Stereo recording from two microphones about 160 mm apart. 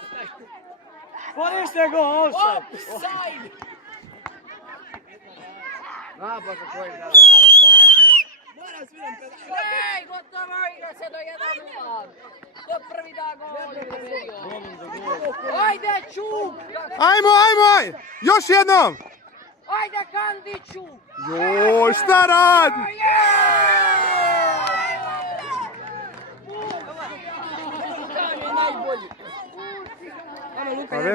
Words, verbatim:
What is there going on? Offside! Ah, poco puede dar. Moraš vidim pedal. Ej, gotovo, igra se do jedan nula. Do prvi da gol je preverio. Ajde, Čuk! Ajmo, ajmo! Još jednom! Ajde, Kandiću! Joj, šta radi? Tam je najbolji.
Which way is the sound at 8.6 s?
55° right (ahead or behind).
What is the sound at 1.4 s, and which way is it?
Speech, 55° left (ahead or behind).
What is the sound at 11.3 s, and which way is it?
Speech, 40° right (ahead or behind).